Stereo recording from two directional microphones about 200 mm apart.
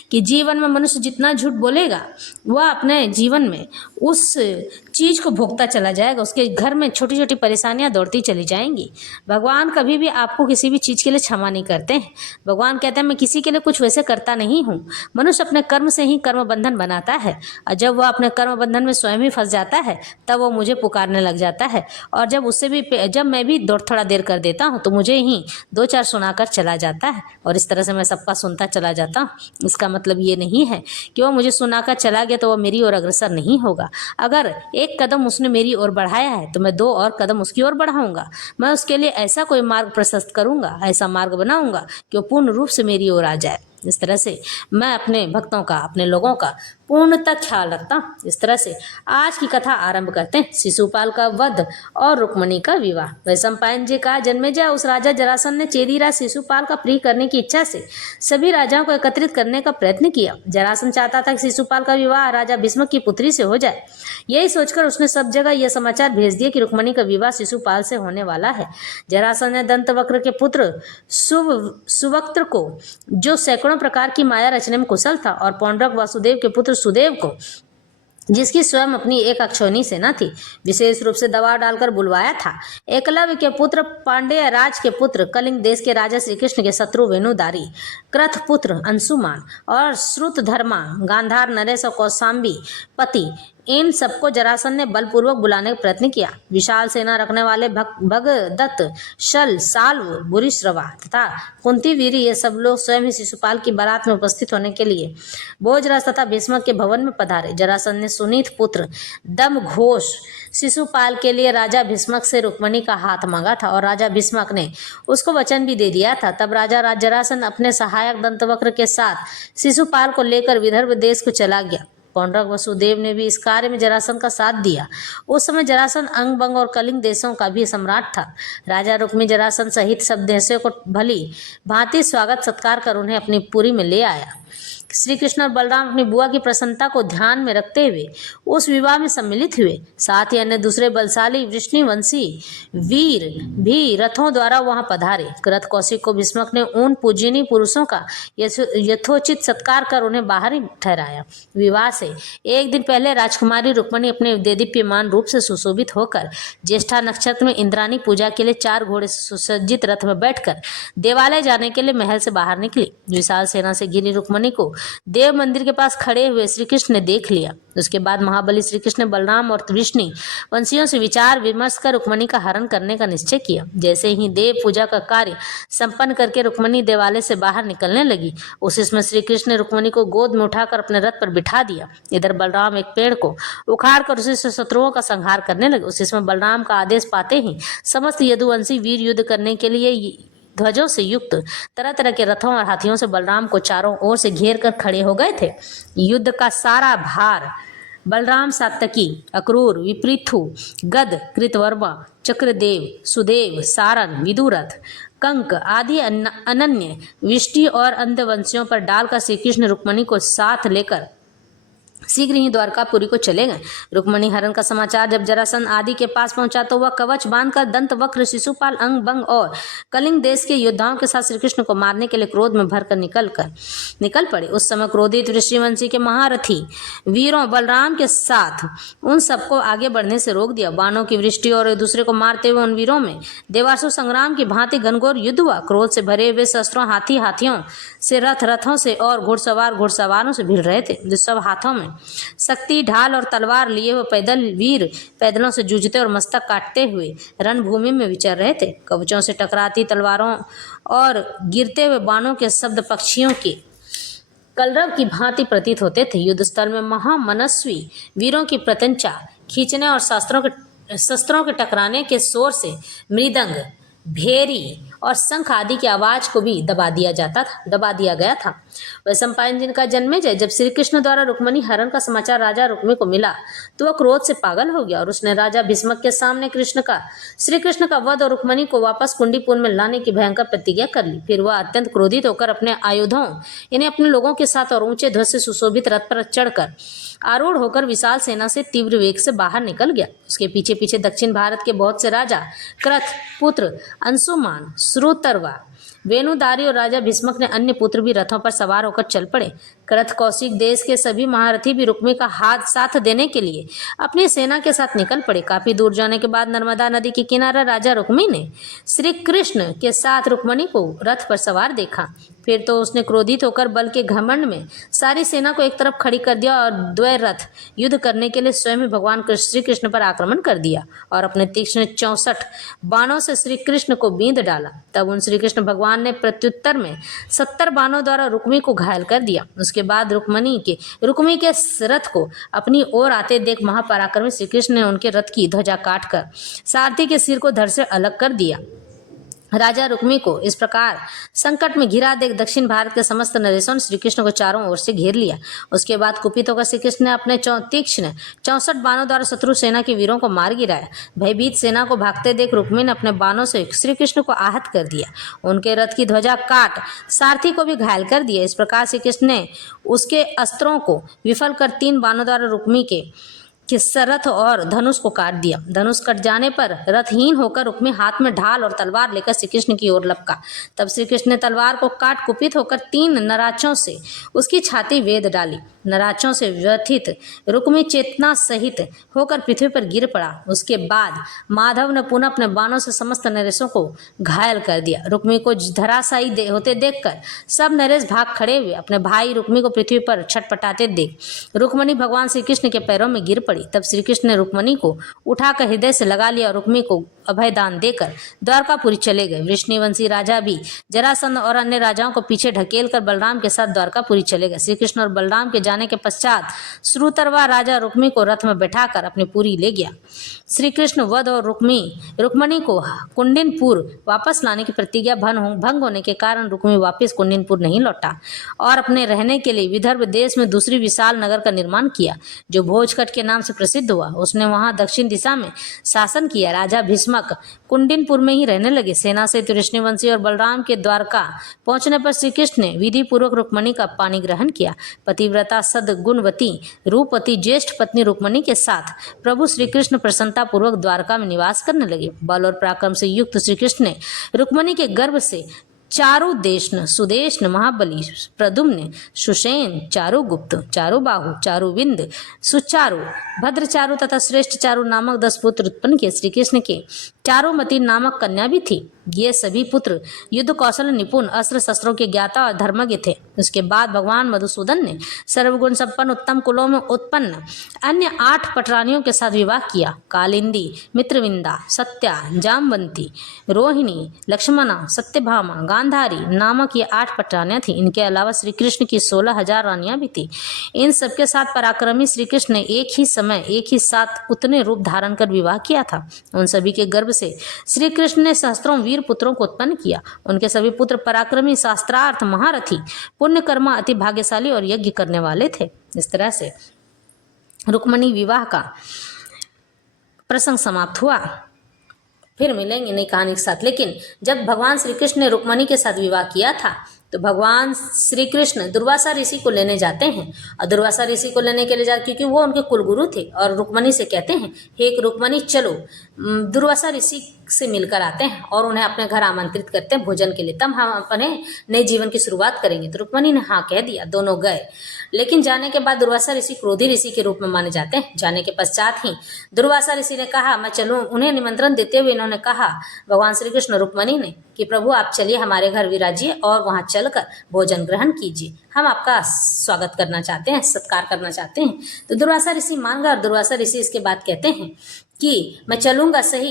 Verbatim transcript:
कि जीवन में मनुष्य जितना झूठ बोलेगा वह अपने जीवन में उस चीज़ को भोगता चला जाएगा, उसके घर में छोटी छोटी परेशानियां दौड़ती चली जाएंगी। भगवान कभी भी आपको किसी भी चीज़ के लिए क्षमा नहीं करते हैं। भगवान कहते हैं मैं किसी के लिए कुछ वैसे करता नहीं हूँ। मनुष्य अपने कर्म से ही कर्म बंधन बनाता है और जब वह अपने कर्म बंधन में स्वयं ही फंस जाता है तब वो मुझे पुकारने लग जाता है और जब उससे भी जब मैं भी दौड़ थोड़ा देर कर देता हूँ तो मुझे ही दो चार सुनाकर चला जाता है और इस तरह से मैं सबका सुनता चला जाता हूँ। इसका मतलब ये नहीं है कि वो मुझे सुनाकर चला गया तो वह मेरी ओर अग्रसर नहीं होगा। अगर एक कदम उसने मेरी ओर बढ़ाया है तो मैं दो और कदम उसकी ओर बढ़ाऊंगा। मैं उसके लिए ऐसा कोई मार्ग प्रशस्त करूंगा, ऐसा मार्ग बनाऊंगा कि वो पूर्ण रूप से मेरी ओर आ जाए। इस तरह से मैं अपने भक्तों का, अपने लोगों का पूर्णतः ख्याल रखता हूँ। इस तरह से आज की कथा आरंभ करते हैं। शिशुपाल का वध और रुक्मिणी का विवाह। वैशंपायन जी का जन्मेजय उस राजा जरासंध ने चेदीराज शिशुपाल का प्रिय करने की इच्छा से सभी राजाओं को एकत्रित करने का प्रयत्न किया। जरासंध चाहता था कि शिशुपाल का विवाह राजा भीष्म की पुत्री से हो जाए। यही सोचकर उसने सब जगह यह समाचार भेज दिया कि रुक्मिणी का विवाह शिशुपाल से होने वाला है। जरासंध ने दंतवक्र के पुत्र सुवक्त्र को, जो सैकड़ों प्रकार की माया रचने में कुशल था, और पौंड्रक वासुदेव के पुत्र सुदेव को, जिसकी स्वयं अपनी एक अक्षौहिणी सेना थी, विशेष रूप से दबाव डालकर बुलवाया था। एकलव्य के पुत्र पांडेय राज के पुत्र, कलिंग देश के राजा श्री कृष्ण के शत्रु वेणुदारी, क्रथ पुत्र अंशुमान और श्रुतधर्मा, गांधार नरेश और कौशाम्बी पति, इन सबको जरासंध ने बलपूर्वक बुलाने का प्रयत्न किया। विशाल सेना रखने वाले भग भगदत्त, शल, साल्व, बुरीश्रवा तथा कुंतीवीर ये सब लोग स्वयं ही शिशुपाल की बारात में उपस्थित होने के लिए भोजराज तथा भीष्म के भवन में पधारे। जरासंध ने सुनीत पुत्र दमघोष शिशुपाल के लिए राजा भीष्मक से रुक्मिणी का हाथ मांगा था और राजा भीष्मक ने उसको वचन भी दे दिया था। तब राजा जरासंध अपने सहायक दंतवक्र के साथ शिशुपाल को लेकर विदर्भ देश को चला गया। पौंड्रक वसुदेव ने भी इस कार्य में जरासंध का साथ दिया। उस समय जरासंध अंग बंग और कलिंग देशों का भी सम्राट था। राजा रुक्मी जरासंध सहित सब देशों को भली भांति स्वागत सत्कार कर उन्हें अपनी पुरी में ले आया। श्री कृष्ण और बलराम अपनी बुआ की प्रसन्नता को ध्यान में रखते हुए उस विवाह में सम्मिलित हुए। साथ ही अन्य दूसरे बलशाली वृष्णिवंशी वीर भी रथों द्वारा वहां पधारे। कृत कौशिक को भीष्मक ने उन पूजनीय पुरुषों का यथोचित सत्कार कर उन्हें बाहर ही ठहराया। विवाह से एक दिन पहले राजकुमारी रुक्मिणी अपने देदीप्यमान रूप से सुशोभित होकर ज्येष्ठा नक्षत्र में इंद्राणी पूजा के लिए चार घोड़े सुसज्जित रथ में बैठकर देवालय जाने के लिए महल से बाहर निकली। विशाल सेना से घिरी रुक्मिणी को देव मंदिर के पास खड़े हुए श्री कृष्ण ने देख लिया। उसके बाद महाबली श्री कृष्ण ने बलराम और वृष्णि वंशियों से विचार विमर्श कर रुक्मिणी का हरण करने का निश्चय किया। जैसे ही देव पूजा का कार्य संपन्न करके रुक्मिणी देवालय से बाहर निकलने लगी, उसी समय श्री कृष्ण ने रुक्मिणी को गोद में उठाकर अपने रथ पर बिठा दिया। इधर बलराम एक पेड़ को उखाड़ कर उसी से शत्रुओं का संहार करने लगे। उसी समय बलराम का आदेश पाते ही समस्त यदुवंशी वीर युद्ध करने के लिए ध्वजों से युक्त तरह तरह के रथों और हाथियों से बलराम को चारों ओर से घेर कर खड़े हो गए थे। युद्ध का सारा भार बलराम, सात्यकी, अक्रूर, विपृथु, गद, कृतवर्मा, चक्रदेव, सुदेव, सारन, विदुरथ, कंक आदि अनन्य विष्टि और अंधवंशियों पर डालकर श्री कृष्ण रुक्मिणी को साथ लेकर शीघ्र ही द्वारकापुरी को चले गए। रुक्मिणी हरण का समाचार जब जरासंध आदि के पास पहुंचा तो वह कवच बांधकर दंतवक्र, शिशुपाल, अंग बंग और कलिंग देश के योद्धाओं के साथ श्री कृष्ण को मारने के लिए क्रोध में भरकर निकल कर निकल पड़े। उस समय क्रोधित ऋषिवंशी के महारथी वीरों बलराम के साथ उन सबको आगे बढ़ने से रोक दिया। बाणों की वृष्टि और एक दूसरे को मारते हुए उन वीरों में देवासुर संग्राम की भांति घनघोर युद्ध हुआ। क्रोध से भरे हुए शस्त्रों हाथी हाथियों से, रथ रथों से और घुड़सवार घुड़सवारों से भिड़ रहे थे। जो सब हाथों में शक्ति, ढाल और तलवार लिए हुए पैदल वीर पैदलों से जूझते और मस्तक काटते हुए रणभूमि में विचर रहे थे। कवचों से टकराती तलवारों और गिरते हुए बाणों के शब्द पक्षियों के कलरव की भांति प्रतीत होते थे। युद्ध स्थल में महामनस्वी वीरों की प्रत्यंचा खींचने और शास्त्रों के शस्त्रों के टकराने के शोर से मृदंग, भेरी और शंख आदि की आवाज को भी दबा दिया जाता था दबा दिया गया था। वैशंपायन जी का जन्मेजय जब श्री कृष्ण द्वारा रुक्मिणी हरण का समाचार राजा रुक्मी को मिला तो वह क्रोध से पागल हो गया और उसने राजा भीष्मक के सामने कृष्ण का श्री कृष्ण का वध और रुक्मिणी को वापस कुंडीपुर में लाने की भयंकर प्रतिज्ञा कर ली। फिर वह अत्यंत क्रोधित होकर अपने आयुधों यानी अपने लोगों के साथ और ऊंचे ध्वज से सुशोभित रथ पर चढ़कर आरूढ़ होकर विशाल सेना से तीव्र वेग से बाहर निकल गया। उसके पीछे पीछे दक्षिण भारत के बहुत से राजा, कृथ पुत्र अंशुमान, श्रुतर्वा, वेणुधारी और राजा भीष्मक ने अन्य पुत्र भी रथों पर सवार होकर चल पड़े। कृथ कौशिक देश के सभी महारथी भी रुक्मी का हाथ साथ देने के लिए अपनी सेना के साथ निकल पड़े। काफी दूर जाने के बाद नर्मदा नदी के किनारे राजा रुक्मी ने श्री कृष्ण के साथ रुक्मणी को रथ पर सवार देखा। फिर तो उसने क्रोधित होकर बल के घमंड में सारी सेना को एक तरफ खड़ी कर दिया और द्वै रथ युद्ध करने के लिए स्वयं भगवान श्री कृष्ण पर आक्रमण कर दिया और अपने तीक्ष्ण चौसठ बाणों से श्री कृष्ण को बींध डाला। तब उन श्री कृष्ण भगवान ने प्रत्युत्तर में सत्तर बाणों द्वारा रुक्मी को घायल कर दिया। उसके बाद रुक्मणी के रुक्मी के रथ को अपनी ओर आते देख महापराक्रमी श्री कृष्ण ने उनके रथ की ध्वजा काटकर सारथी के सिर को धड़ से अलग कर दिया। राजा रुक्मी को इस प्रकार संकट में घिरा देख दक्षिण भारत के समस्त नरेशों ने श्री कृष्ण को चारों ओर से घेर लिया। उसके बाद कुपित होकर श्री कृष्ण ने अपने तीक्ष्ण चौसठ बाणों द्वारा शत्रु सेना के वीरों को मार गिराया। भयभीत सेना को भागते देख रुक्मी ने अपने बाणों से श्री कृष्ण को आहत कर दिया। उनके रथ की ध्वजा काट सारथी को भी घायल कर दिया। इस प्रकार श्री कृष्ण ने उसके अस्त्रों को विफल कर तीन बाणों द्वारा रुक्मी के कि रथ और धनुष को काट दिया। धनुष कट जाने पर रथहीन होकर रुक्मी हाथ में ढाल और तलवार लेकर श्री कृष्ण की ओर लपका। तब श्री कृष्ण ने तलवार को काट कुपित होकर तीन नराचों से उसकी छाती वेद डाली। नराचों से व्यथित रुक्मी चेतना सहित होकर पृथ्वी पर गिर पड़ा। उसके बाद माधव ने पुनः अपने बाणों से समस्त नरेशों को घायल कर दिया। रुक्मी को धराशायी होते देखकर सब नरेश भाग खड़े हुए। अपने भाई रुक्मी को पृथ्वी पर छटपटाते देख रुक्मणी भगवान श्री कृष्ण के पैरों में गिर पड़ी। तब श्री कृष्ण ने रुक्मणी को उठाकर हृदय से लगा लिया और रुक्मी को अभयदान देकर द्वारकापुरी चले गए। वृष्णिवंशी राजा भी जरासंध और अन्य राजाओं को पीछे ढकेल कर बलराम के साथ द्वारकापुरी चले गए। श्री कृष्ण और बलराम के जाने के पश्चात श्रुतर्वा राजा रुक्मी को रथ में बैठाकर अपनी पुरी ले गया। श्री कृष्ण वध और रुक्मी रुक्मणी को कुंडिनपुर वापस लाने की प्रतिज्ञा भंग होने के कारण रुक्मी वापस कुंडिनपुर नहीं लौटा और अपने रहने के लिए विदर्भ देश में दूसरी विशाल नगर का निर्माण किया जो भोजकट के नाम से प्रसिद्ध हुआ। उसने वहां दक्षिण दिशा में शासन किया। राजा भीष्मक कुंडिनपुर में ही रहने लगे। सेना से वृष्णिवंशी और बलराम के द्वारका पहुंचने पर श्री कृष्ण ने विधि पूर्वक रुक्मणी का पानी ग्रहण किया। पतिव्रता सद्गुणवती रूपवती ज्येष्ठ पत्नी रुक्मणी के साथ प्रभु श्री कृष्ण प्रसन्नता पूर्वक द्वारका में निवास करने लगे। बल और पराक्रम से युक्त श्री कृष्ण ने रुक्मणी के गर्भ से चारुदेशन, सुदेशन, महाबली, प्रद्युम्न, सुषेण, चारुगुप्त, चारुबाहु, चारुविंद, सुचारु, भद्रचारु तथा श्रेष्ठ चारु नामक दस पुत्र उत्पन्न किए। श्री कृष्ण के चारुमती नामक कन्या भी थी। ये सभी पुत्र युद्ध कौशल निपुण, अस्त्र शस्त्रों के ज्ञाता और धर्मज्ञ थे। उसके बाद भगवान मधुसूदन ने सर्वगुण संपन्न उत्तम कुलों में उत्पन्न अन्य आठ पटरानियों के साथ विवाह किया। कालिंदी, मित्रविंदा, सत्या, जामवंती, रोहिणी, लक्ष्मणा, सत्यभामा, गांधारी नामक ये आठ पटरानियां थी। इनके अलावा श्री कृष्ण की सोलह हजार रानियां भी थी। इन सबके साथ पराक्रमी श्री कृष्ण ने एक ही समय एक ही साथ उतने रूप धारण कर विवाह किया था। उन सभी के गर्भ से श्री कृष्ण ने सहस्त्रों वीर पुत्रों को उत्पन्न किया। उनके सभी पुत्र पराक्रमी, शास्त्रार्थ, महारथी, पुण्यकर्मा, अति भाग्यशाली और यज्ञ करने वाले थे। इस तरह से रुक्मणी विवाह का प्रसंग समाप्त हुआ। फिर मिलेंगे नई कहानी के साथ। लेकिन जब भगवान श्री कृष्ण ने रुक्मणी के साथ विवाह किया था तो भगवान श्री कृष्ण दुर्वासा ऋषि को लेने जाते हैं और दुर्वासा ऋषि को लेने के लिए जाते क्योंकि वो उनके कुलगुरु थे और रुक्मणी से कहते हैं, हे रुक्मणी चलो दुर्वासा ऋषि से मिलकर आते हैं और उन्हें अपने घर आमंत्रित करते हैं भोजन के लिए, तब हम अपने नए जीवन की शुरुआत करेंगे। तो रुक्मणी ने हाँ कह दिया। दोनों गए। लेकिन जाने के बाद दुर्वासा ऋषि क्रोधी ऋषि के रूप में माने जाते हैं। जाने के पश्चात ही दुर्वासा ऋषि ने कहा मैं चलूं। उन्हें निमंत्रण देते हुए इन्होंने कहा भगवान श्री कृष्ण रुक्मणी ने कि प्रभु आप चलिए हमारे घर विराजिए और वहां चलकर भोजन ग्रहण कीजिए, हम आपका स्वागत करना चाहते हैं, सत्कार करना चाहते हैं। तो दुर्वासा ऋषि मान गए और दुर्वासा ऋषि इसके बाद कहते हैं कि मैं चलूंगा सही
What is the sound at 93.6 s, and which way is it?
A woman's voice, 50° left (ahead or behind).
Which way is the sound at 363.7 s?
55° left (ahead or behind).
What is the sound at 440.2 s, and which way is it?
A woman's voice, 50° left (ahead or behind).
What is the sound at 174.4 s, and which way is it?
A woman's voice, 55° left (ahead or behind).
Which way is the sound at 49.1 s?
30° left (ahead or behind).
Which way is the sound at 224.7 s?
50° left (ahead or behind).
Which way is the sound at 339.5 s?
45° left (ahead or behind).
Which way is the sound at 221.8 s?
60° left (ahead or behind).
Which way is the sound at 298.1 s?
45° left (ahead or behind).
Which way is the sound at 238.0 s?
50° left (ahead or behind).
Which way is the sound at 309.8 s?
50° left (ahead or behind).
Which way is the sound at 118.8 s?
40° left (ahead or behind).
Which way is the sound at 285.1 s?
50° left (ahead or behind).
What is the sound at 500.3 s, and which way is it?
A woman's voice, 55° left (ahead or behind).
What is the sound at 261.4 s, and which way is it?
A woman's voice, 20° left (ahead or behind).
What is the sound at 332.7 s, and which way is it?
Speech, 55° left (ahead or behind).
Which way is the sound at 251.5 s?
50° left (ahead or behind).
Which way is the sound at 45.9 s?
30° left (ahead or behind).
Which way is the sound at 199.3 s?
55° left (ahead or behind).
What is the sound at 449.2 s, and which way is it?
A woman's voice, 50° left (ahead or behind).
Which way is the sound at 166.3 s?
50° left (ahead or behind).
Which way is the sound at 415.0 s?
50° left (ahead or behind).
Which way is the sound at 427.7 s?
50° left (ahead or behind).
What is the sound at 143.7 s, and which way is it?
A woman's voice, 45° left (ahead or behind).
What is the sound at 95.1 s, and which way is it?
A woman's voice, 45° left (ahead or behind).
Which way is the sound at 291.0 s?
45° left (ahead or behind).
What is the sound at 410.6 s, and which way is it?
Speech, 45° left (ahead or behind).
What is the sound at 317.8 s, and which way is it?
A woman's voice, 45° left (ahead or behind).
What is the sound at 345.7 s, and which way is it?
Speech, 55° left (ahead or behind).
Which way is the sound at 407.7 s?
50° left (ahead or behind).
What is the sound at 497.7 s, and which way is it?
Speech, 50° left (ahead or behind).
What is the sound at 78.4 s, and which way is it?
A woman's voice, 45° left (ahead or behind).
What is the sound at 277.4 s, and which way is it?
A woman's voice, 35° left (ahead or behind).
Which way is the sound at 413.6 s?
50° left (ahead or behind).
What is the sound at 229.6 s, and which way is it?
A woman's voice, 50° left (ahead or behind).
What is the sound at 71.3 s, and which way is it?
A woman's voice, 45° left (ahead or behind).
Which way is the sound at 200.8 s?
55° left (ahead or behind).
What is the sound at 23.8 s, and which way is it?
A woman's voice, 40° left (ahead or behind).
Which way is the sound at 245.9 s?
55° left (ahead or behind).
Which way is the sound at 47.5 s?
30° left (ahead or behind).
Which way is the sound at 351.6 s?
50° left (ahead or behind).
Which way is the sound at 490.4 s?
55° left (ahead or behind).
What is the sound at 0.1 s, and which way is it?
A woman's voice, 40° left (ahead or behind).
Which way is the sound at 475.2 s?
50° left (ahead or behind).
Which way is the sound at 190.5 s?
55° left (ahead or behind).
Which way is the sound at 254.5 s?
30° left (ahead or behind).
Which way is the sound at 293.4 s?
40° left (ahead or behind).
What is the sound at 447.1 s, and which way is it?
A woman's voice, 55° left (ahead or behind).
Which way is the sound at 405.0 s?
50° left (ahead or behind).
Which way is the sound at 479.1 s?
55° left (ahead or behind).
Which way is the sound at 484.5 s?
55° left (ahead or behind).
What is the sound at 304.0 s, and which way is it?
Speech, 50° left (ahead or behind).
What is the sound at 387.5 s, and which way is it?
Speech, 40° left (ahead or behind).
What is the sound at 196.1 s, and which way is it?
A woman's voice, 50° left (ahead or behind).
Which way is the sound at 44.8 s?
50° left (ahead or behind).